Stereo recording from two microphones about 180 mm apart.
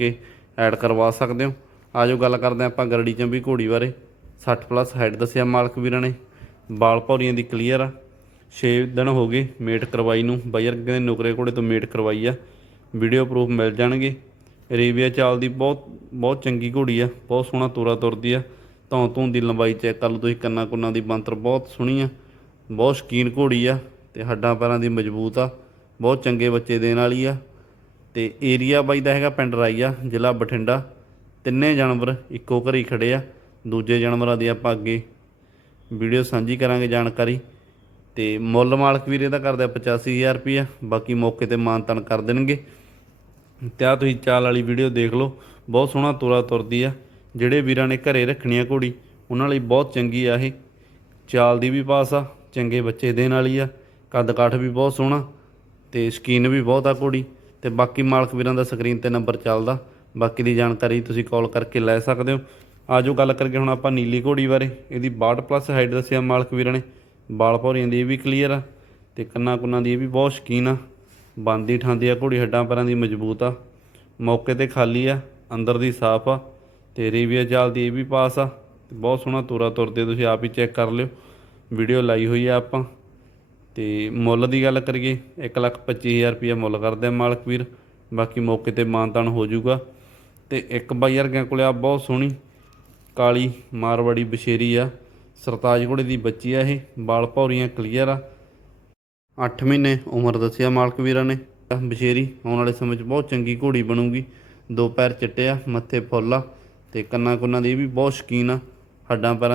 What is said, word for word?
ਕੇ add ਕਰਵਾ ਸਕਦੇ ਹੋ। ਆਜੋ ਗੱਲ ਕਰਦੇ ਆਪਾਂ ਗਰੜੀ ਚੰਬੀ ਘੋੜੀ ਬਾਰੇ। ਸੱਠ ਪਲੱਸ ਹਾਈਟ ਦੱਸਿਆ ਮਾਲਕ ਵੀਰਾਂ ਨੇ। ਬਾਲ ਭੌਰੀਆਂ ਦੀ ਕਲੀਅਰ ਆ। ਛੇ ਦਿਨ ਹੋ ਗਏ ਮੇਟ ਕਰਵਾਈ ਨੂੰ। ਬਾਈ ਕਹਿੰਦੇ ਨੁਕਰੇ ਘੋੜੇ ਤੋਂ ਮੇਟ ਕਰਵਾਈ ਆ। ਵੀਡੀਓ ਪ੍ਰੂਫ ਮਿਲ ਜਾਣਗੇ। ਅਰੇਬੀਆ ਚਾਲ ਦੀ ਬਹੁਤ ਬਹੁਤ ਚੰਗੀ ਘੋੜੀ ਆ। ਬਹੁਤ ਸੋਹਣਾ ਤੋਰਾ ਤੁਰਦੀ ਆ। ਧੌਂ ਧੂੰ ਦੀ ਲੰਬਾਈ ਚੈੱਕ ਕਰ ਲਓ ਤੁਸੀਂ। ਕੰਨਾਂ ਕੁੰਨਾਂ ਦੀ ਬਣਤਰ ਬਹੁਤ ਸੋਹਣੀ ਆ। ਬਹੁਤ ਸ਼ੌਕੀਨ ਘੋੜੀ ਆ ਅਤੇ ਹੱਡਾਂ ਪੈਰਾਂ ਦੀ ਮਜ਼ਬੂਤ ਆ। ਬਹੁਤ ਚੰਗੇ ਬੱਚੇ ਦੇਣ ਵਾਲੀ ਆ। ਅਤੇ ਏਰੀਆ ਬਾਈ ਦਾ ਹੈਗਾ ਪਿੰਡ ਰਾਈਆ, ਜ਼ਿਲ੍ਹਾ ਬਠਿੰਡਾ। ਤਿੰਨੇ ਜਾਨਵਰ ਇੱਕੋ ਘਰ ਹੀ ਖੜ੍ਹੇ ਆ। ਦੂਜੇ ਜਾਨਵਰਾਂ ਦੀ ਆਪਾਂ ਅੱਗੇ ਵੀਡੀਓ ਸਾਂਝੀ ਕਰਾਂਗੇ ਜਾਣਕਾਰੀ। ਅਤੇ ਮੁੱਲ ਮਾਲਕ ਵੀਰ ਇਹਦਾ ਕਰਦਾ ਪਚਾਸੀ ਹਜ਼ਾਰ ਰੁਪਈਆ। ਬਾਕੀ ਮੌਕੇ 'ਤੇ ਮਾਨ ਤਾਨ ਕਰ ਦੇਣਗੇ। ਅਤੇ ਆਹ ਤੁਸੀਂ ਚਾਲ ਵਾਲੀ ਵੀਡੀਓ ਦੇਖ ਲਓ। ਬਹੁਤ ਸੋਹਣਾ ਤੋਰਾ ਤੁਰਦੀ ਆ। ਜਿਹੜੇ ਵੀਰਾਂ ਨੇ ਘਰੇ ਰੱਖਣੀ ਆ ਘੋੜੀ ਉਹਨਾਂ ਲਈ ਬਹੁਤ ਚੰਗੀ ਆ ਇਹ। ਚਾਲ ਦੀ ਵੀ ਪਾਸ ਆ, ਚੰਗੇ ਬੱਚੇ ਦੇਣ ਵਾਲੀ ਆ। ਕੱਦ ਕਾਠ ਵੀ ਬਹੁਤ ਸੋਹਣਾ ਅਤੇ ਸ਼ੌਕੀਨ ਵੀ ਬਹੁਤ ਆ ਘੋੜੀ। ਅਤੇ ਬਾਕੀ ਮਾਲਕ ਵੀਰਾਂ ਦਾ ਸਕਰੀਨ 'ਤੇ ਨੰਬਰ ਚੱਲਦਾ। ਬਾਕੀ ਦੀ ਜਾਣਕਾਰੀ ਤੁਸੀਂ ਕਾਲ ਕਰਕੇ ਲੈ ਸਕਦੇ ਹੋ। ਆ ਜਾਓ ਗੱਲ ਕਰਕੇ ਹੁਣ ਆਪਾਂ ਨੀਲੀ ਘੋੜੀ ਬਾਰੇ। ਇਹਦੀ ਬਾਹਠ ਪਲੱਸ ਹਾਈਟ ਦੱਸਿਆ ਮਾਲਕ ਵੀਰਾਂ ਨੇ। ਬਾਲ ਭੌਰੀਆਂ ਦੀ ਇਹ ਵੀ ਕਲੀਅਰ ਆ ਅਤੇ ਕੰਨਾਂ ਕੁੰਨਾਂ ਦੀ ਇਹ ਵੀ ਬਹੁਤ ਸ਼ੌਕੀਨ ਆ। ਬਣਦੀ ਠਾਂਦੀ ਆ ਘੋੜੀ। ਹੱਡਾਂ ਪੈਰਾਂ ਦੀ ਮਜ਼ਬੂਤ ਆ। ਮੌਕੇ 'ਤੇ ਖਾਲੀ ਆ। ਅੰਦਰ ਦੀ ਸਾਫ਼ ਆ। ਅਤੇ ਅਰੇਬੀਆ ਚਾਲ ਦੀ ਇਹ ਵੀ ਪਾਸ ਆ। ਬਹੁਤ ਸੋਹਣਾ ਤੋਰਾ ਤੁਰਦੇ ਤੁਸੀਂ ਆਪ ਹੀ ਚੈੱਕ ਕਰ ਲਿਓ। ਵੀਡੀਓ ਲਾਈ ਹੋਈ ਆ ਆਪਾਂ। ਅਤੇ ਮੁੱਲ ਦੀ ਗੱਲ ਕਰੀਏ ਇੱਕ ਲੱਖ ਪੱਚੀ ਹਜ਼ਾਰ ਰੁਪਈਆ ਮੁੱਲ ਕਰਦੇ ਆ ਮਾਲਕ ਵੀਰ। ਬਾਕੀ ਮੌਕੇ 'ਤੇ ਮਾਨ ਤਾਨ ਹੋ ਜਾਊਗਾ। ਅਤੇ ਇੱਕ ਬਾਈ ਵਰਗਿਆਂ ਕੋਲ ਆ ਬਹੁਤ ਸੋਹਣੀ ਕਾਲੀ ਮਾਰਵਾੜੀ ਬਸ਼ੇਰੀ ਆ। ਸਰਤਾਜ ਘੋੜੇ ਦੀ ਬੱਚੀ ਆ ਇਹ। ਬਾਲ ਭੌਰੀਆਂ ਕਲੀਅਰ ਆ। ਅੱਠ ਮਹੀਨੇ ਉਮਰ ਦੱਸਿਆ ਮਾਲਕ ਵੀਰਾਂ ਨੇ। ਬਸ਼ੇਰੀ ਆਉਣ ਵਾਲੇ ਸਮੇਂ 'ਚ ਬਹੁਤ ਚੰਗੀ ਘੋੜੀ ਬਣੂਗੀ। ਦੋ ਪੈਰ ਚਿੱਟੇ ਆ, ਮੱਥੇ ਫੁੱਲ ਆ ਅਤੇ ਕੰਨਾਂ ਕੁੰਨਾਂ ਦੀ ਇਹ ਵੀ ਬਹੁਤ ਸ਼ੌਕੀਨ ਆ। ਹੱਡਾਂ ਪੈਰਾਂ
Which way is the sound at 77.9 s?
5° right (ahead or behind).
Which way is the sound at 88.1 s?
5° right (ahead or behind).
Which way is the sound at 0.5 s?
10° right (ahead or behind).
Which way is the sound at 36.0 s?
10° right (ahead or behind).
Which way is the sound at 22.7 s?
Centre (ahead or behind).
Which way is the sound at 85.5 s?
5° right (ahead or behind).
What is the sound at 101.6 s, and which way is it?
A man's voice, 15° right (ahead or behind).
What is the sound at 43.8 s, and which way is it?
A man's voice, 5° right (ahead or behind).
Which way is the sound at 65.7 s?
10° right (ahead or behind).